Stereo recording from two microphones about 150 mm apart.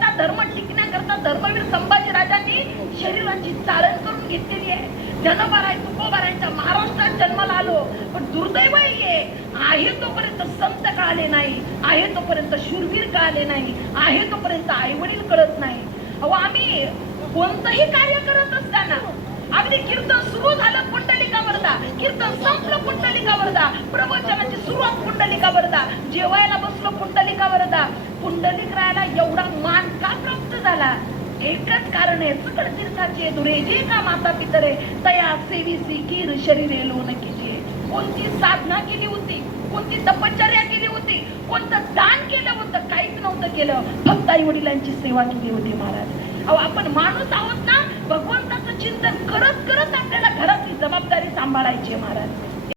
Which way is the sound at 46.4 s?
30° right (ahead or behind).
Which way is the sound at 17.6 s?
25° right (ahead or behind).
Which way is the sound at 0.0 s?
25° right (ahead or behind).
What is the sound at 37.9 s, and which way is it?
Speech, 25° right (ahead or behind).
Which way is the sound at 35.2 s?
25° right (ahead or behind).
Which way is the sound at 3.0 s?
25° right (ahead or behind).